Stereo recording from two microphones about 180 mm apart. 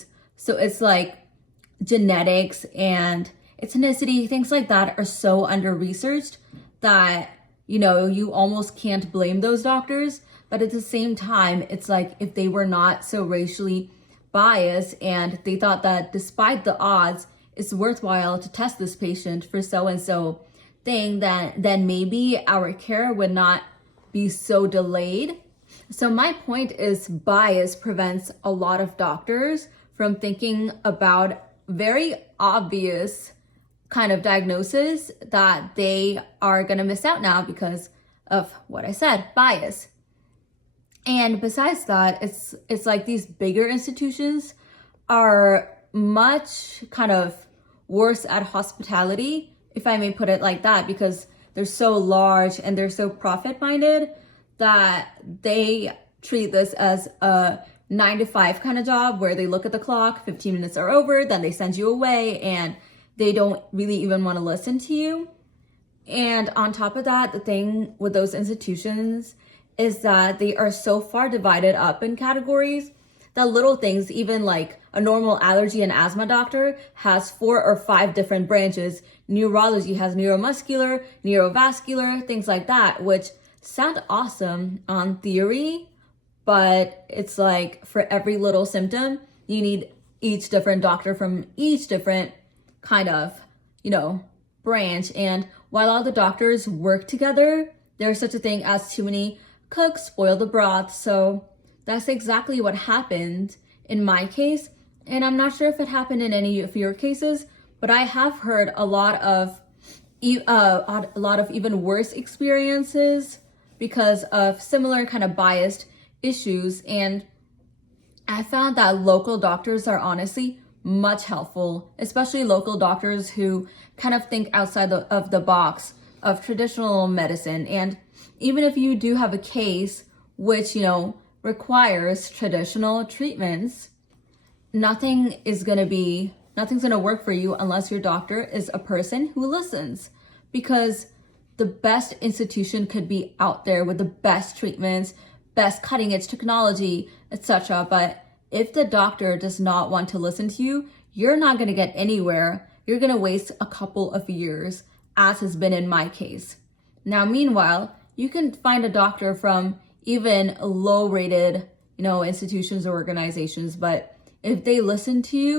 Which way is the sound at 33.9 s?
40° right (ahead or behind).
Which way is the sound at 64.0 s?
40° right (ahead or behind).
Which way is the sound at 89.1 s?
40° right (ahead or behind).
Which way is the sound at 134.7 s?
40° right (ahead or behind).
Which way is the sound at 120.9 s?
45° right (ahead or behind).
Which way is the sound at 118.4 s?
40° right (ahead or behind).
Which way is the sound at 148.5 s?
40° right (ahead or behind).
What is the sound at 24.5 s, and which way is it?
A woman's voice, 40° right (ahead or behind).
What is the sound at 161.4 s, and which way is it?
Speech, 40° right (ahead or behind).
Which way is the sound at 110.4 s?
45° right (ahead or behind).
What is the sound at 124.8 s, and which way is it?
Speech, 25° right (ahead or behind).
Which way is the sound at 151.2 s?
30° right (ahead or behind).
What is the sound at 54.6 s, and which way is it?
A woman's voice, 35° right (ahead or behind).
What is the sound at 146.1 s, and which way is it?
Speech, 45° right (ahead or behind).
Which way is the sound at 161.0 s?
30° right (ahead or behind).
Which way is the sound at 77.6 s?
30° right (ahead or behind).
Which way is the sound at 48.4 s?
30° right (ahead or behind).